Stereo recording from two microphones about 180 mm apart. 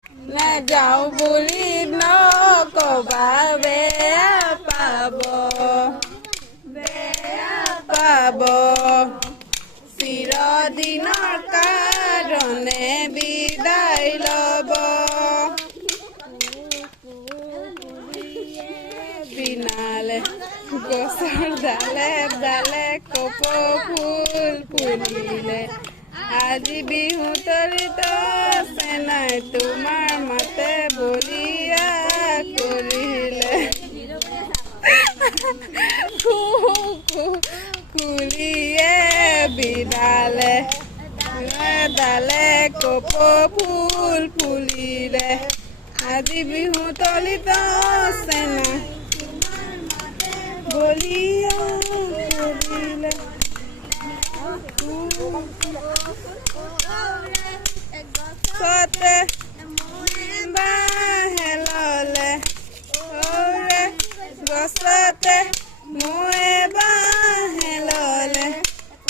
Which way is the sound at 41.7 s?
55° left (ahead or behind).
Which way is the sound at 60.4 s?
50° left (ahead or behind).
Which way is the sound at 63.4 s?
50° left (ahead or behind).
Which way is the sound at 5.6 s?
60° left (ahead or behind).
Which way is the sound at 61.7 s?
45° left (ahead or behind).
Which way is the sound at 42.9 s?
60° left (ahead or behind).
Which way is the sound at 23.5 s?
55° left (ahead or behind).